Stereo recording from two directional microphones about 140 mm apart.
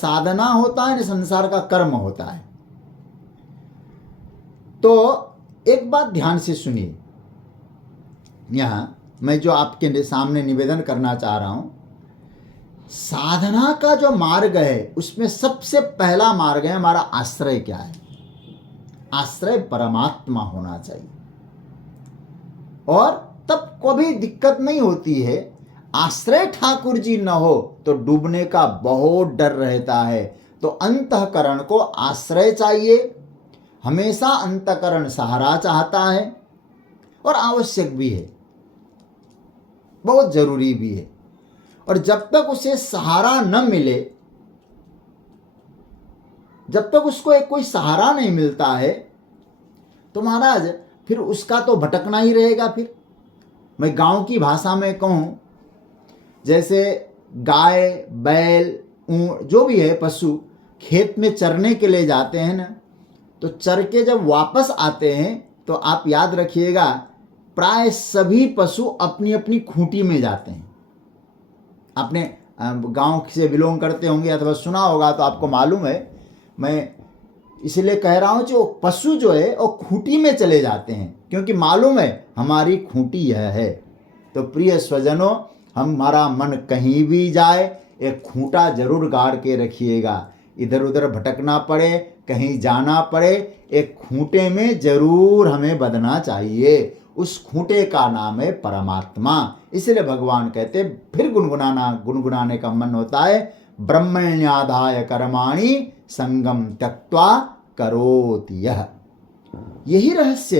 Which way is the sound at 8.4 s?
35° left (ahead or behind).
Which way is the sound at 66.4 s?
35° left (ahead or behind).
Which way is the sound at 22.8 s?
35° left (ahead or behind).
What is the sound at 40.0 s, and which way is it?
Speech, 30° left (ahead or behind).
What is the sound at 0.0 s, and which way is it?
Speech, 35° left (ahead or behind).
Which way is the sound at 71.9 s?
35° left (ahead or behind).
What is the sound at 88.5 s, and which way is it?
A woman's voice, 30° left (ahead or behind).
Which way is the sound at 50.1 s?
35° left (ahead or behind).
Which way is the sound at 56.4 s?
35° left (ahead or behind).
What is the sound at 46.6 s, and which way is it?
Speech, 35° left (ahead or behind).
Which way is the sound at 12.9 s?
35° left (ahead or behind).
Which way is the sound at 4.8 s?
35° left (ahead or behind).